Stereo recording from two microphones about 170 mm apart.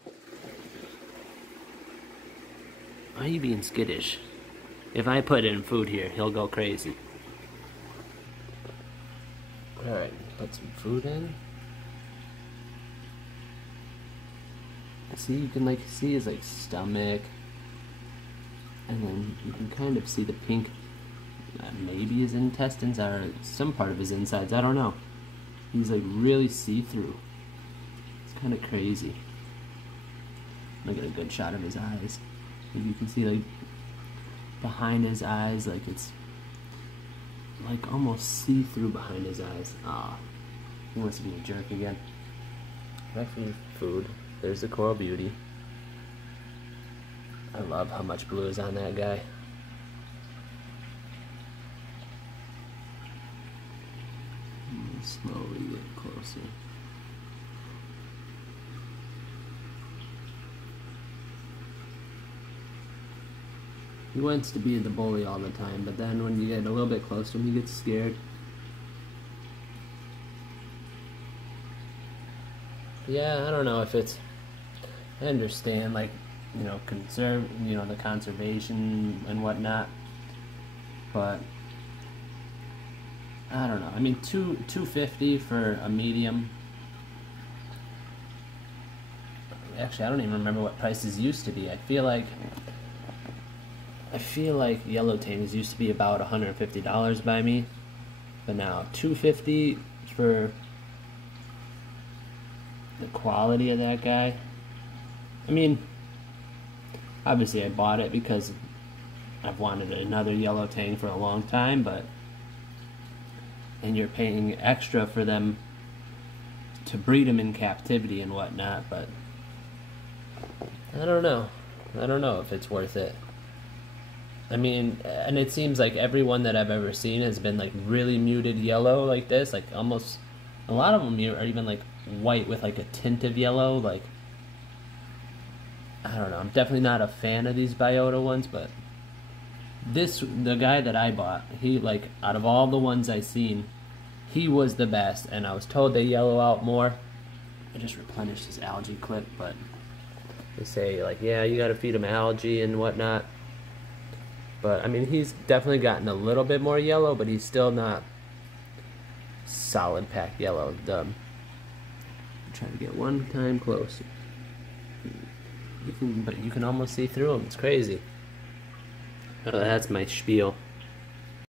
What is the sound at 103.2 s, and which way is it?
Speech, 45° left (ahead or behind).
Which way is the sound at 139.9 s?
30° left (ahead or behind).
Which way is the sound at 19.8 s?
30° left (ahead or behind).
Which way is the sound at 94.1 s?
50° left (ahead or behind).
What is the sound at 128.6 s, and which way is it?
Speech, 25° left (ahead or behind).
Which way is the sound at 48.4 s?
5° left (ahead or behind).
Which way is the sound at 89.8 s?
25° left (ahead or behind).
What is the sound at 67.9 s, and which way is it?
Speech, 30° left (ahead or behind).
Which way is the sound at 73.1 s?
25° left (ahead or behind).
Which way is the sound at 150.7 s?
10° left (ahead or behind).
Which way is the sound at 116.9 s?
40° left (ahead or behind).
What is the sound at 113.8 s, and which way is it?
Speech, 35° left (ahead or behind).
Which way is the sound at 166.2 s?
5° right (ahead or behind).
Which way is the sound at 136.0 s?
30° left (ahead or behind).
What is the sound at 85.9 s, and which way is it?
Speech, 25° left (ahead or behind).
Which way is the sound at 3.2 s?
Centre (ahead or behind).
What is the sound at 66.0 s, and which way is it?
Speech, 25° left (ahead or behind).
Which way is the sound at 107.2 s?
50° left (ahead or behind).